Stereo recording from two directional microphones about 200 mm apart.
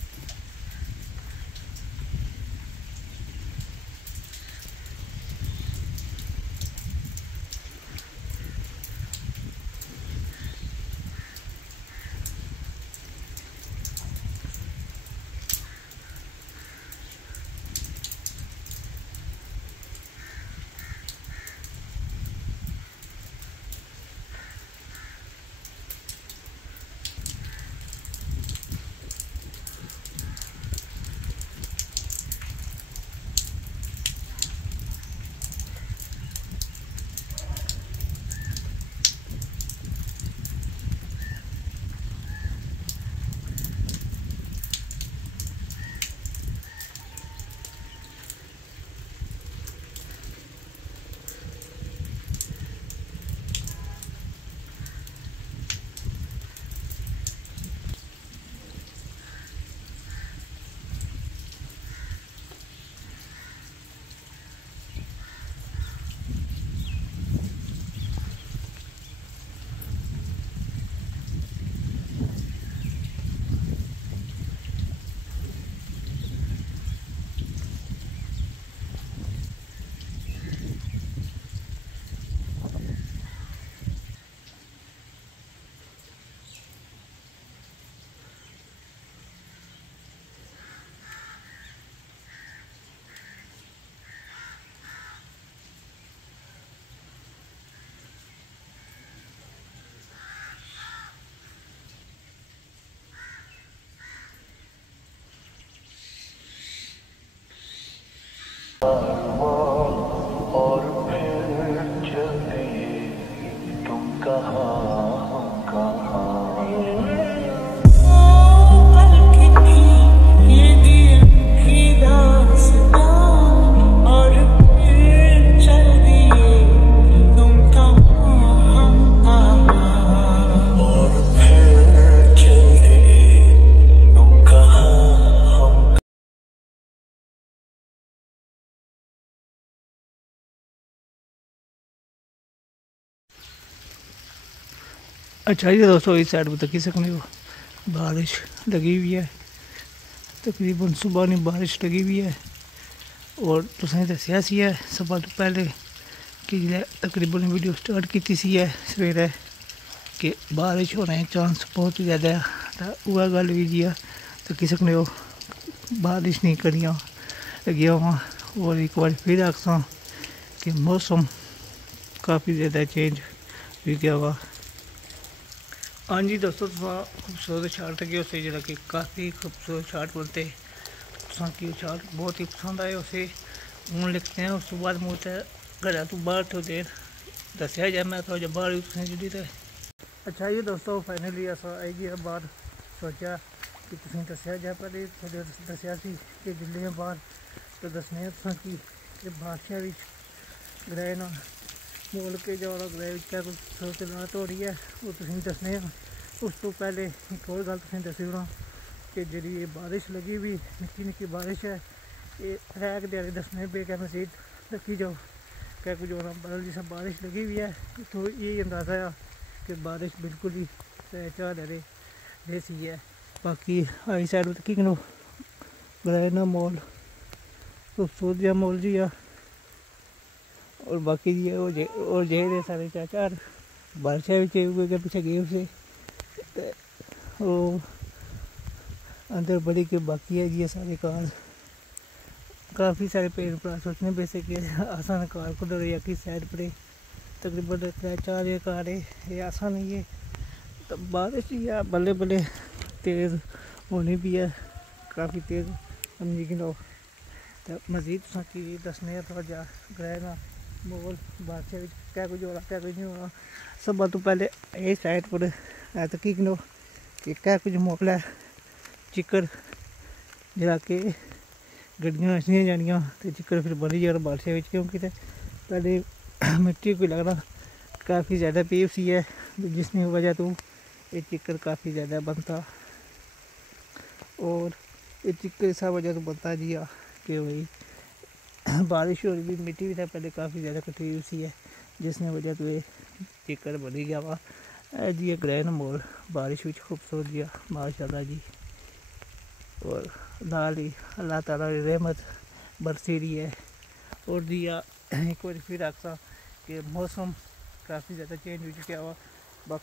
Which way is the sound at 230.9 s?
20° left (ahead or behind).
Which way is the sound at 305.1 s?
5° left (ahead or behind).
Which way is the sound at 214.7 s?
15° left (ahead or behind).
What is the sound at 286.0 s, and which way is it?
Speech, centre (ahead or behind).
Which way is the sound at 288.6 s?
20° left (ahead or behind).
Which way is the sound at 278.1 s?
5° left (ahead or behind).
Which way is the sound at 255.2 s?
5° right (ahead or behind).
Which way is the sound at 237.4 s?
15° left (ahead or behind).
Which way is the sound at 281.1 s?
5° right (ahead or behind).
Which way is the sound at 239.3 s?
20° left (ahead or behind).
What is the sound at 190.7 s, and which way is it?
Speech, 10° left (ahead or behind).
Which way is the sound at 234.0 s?
15° left (ahead or behind).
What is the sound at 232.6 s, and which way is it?
Speech, 10° right (ahead or behind).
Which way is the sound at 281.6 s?
10° left (ahead or behind).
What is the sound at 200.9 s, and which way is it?
Speech, 10° left (ahead or behind).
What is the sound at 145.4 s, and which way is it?
Speech, 5° left (ahead or behind).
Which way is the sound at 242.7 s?
10° left (ahead or behind).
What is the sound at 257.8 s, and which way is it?
Speech, 55° left (ahead or behind).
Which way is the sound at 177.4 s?
Centre (ahead or behind).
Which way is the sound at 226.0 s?
15° left (ahead or behind).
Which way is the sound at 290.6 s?
15° left (ahead or behind).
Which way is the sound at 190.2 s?
15° left (ahead or behind).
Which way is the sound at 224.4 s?
10° left (ahead or behind).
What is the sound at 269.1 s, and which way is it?
Speech, centre (ahead or behind).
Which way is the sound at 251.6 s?
Centre (ahead or behind).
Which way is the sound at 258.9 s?
15° left (ahead or behind).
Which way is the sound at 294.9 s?
20° left (ahead or behind).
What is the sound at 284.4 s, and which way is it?
Speech, 5° left (ahead or behind).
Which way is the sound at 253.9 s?
5° left (ahead or behind).